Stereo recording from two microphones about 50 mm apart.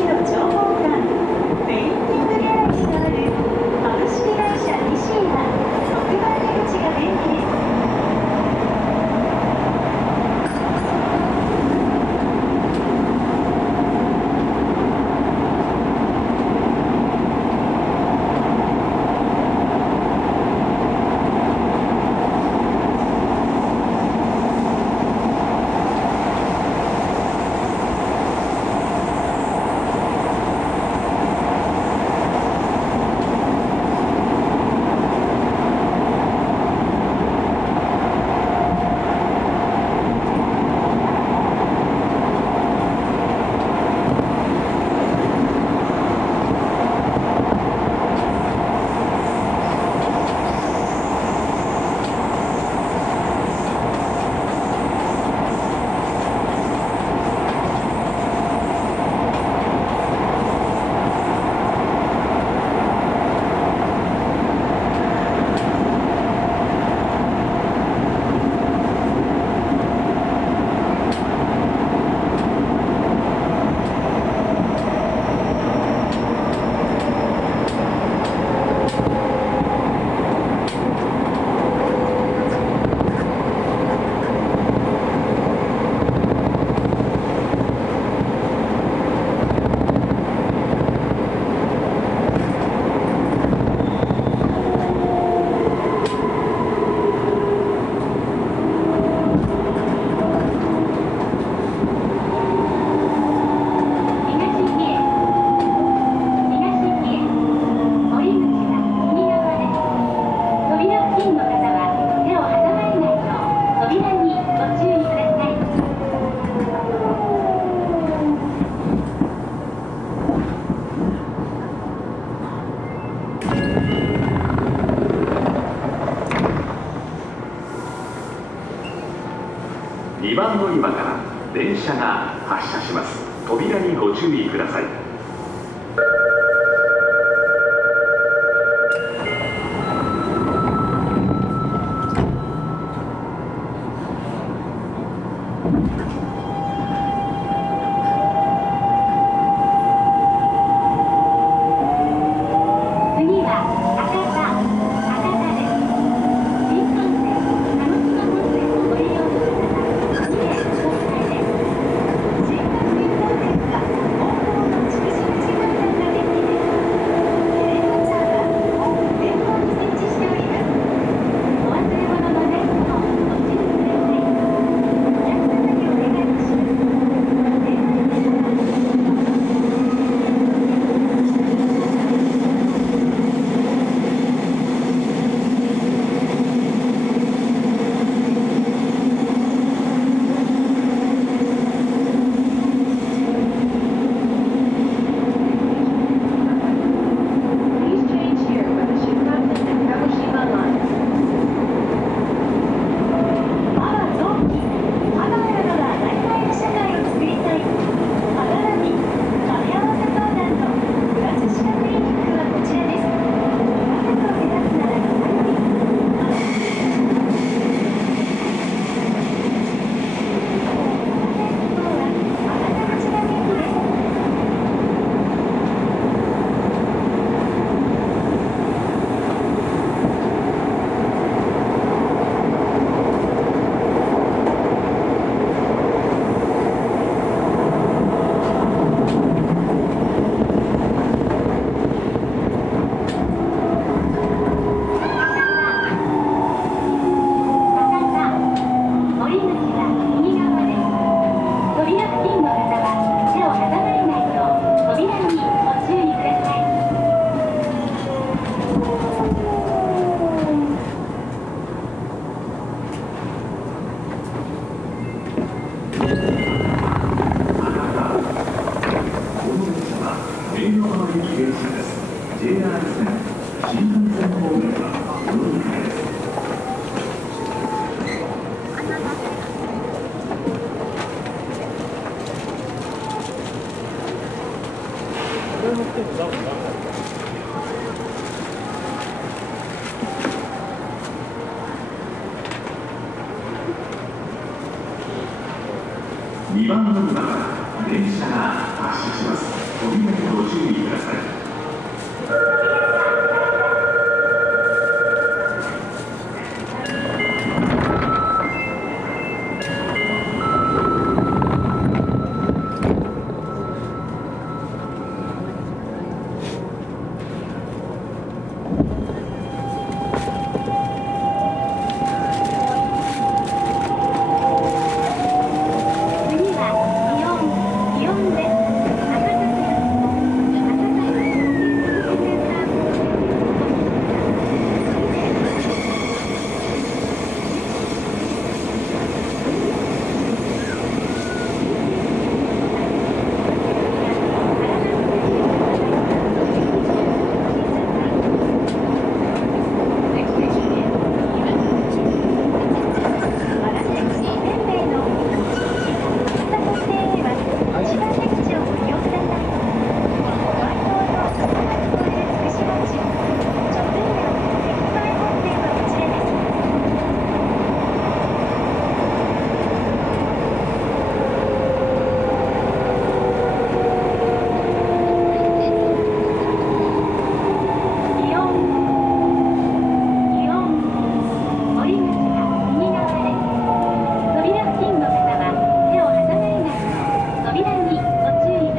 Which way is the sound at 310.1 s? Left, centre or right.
Centre.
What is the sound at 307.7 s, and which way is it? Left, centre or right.
Vehicle, right.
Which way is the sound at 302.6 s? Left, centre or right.
Right.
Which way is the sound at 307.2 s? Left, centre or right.
Centre.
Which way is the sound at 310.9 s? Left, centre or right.
Centre.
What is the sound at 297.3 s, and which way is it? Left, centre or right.
Clip-clop, right.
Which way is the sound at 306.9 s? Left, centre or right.
Centre.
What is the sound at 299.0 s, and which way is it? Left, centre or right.
Speech, right.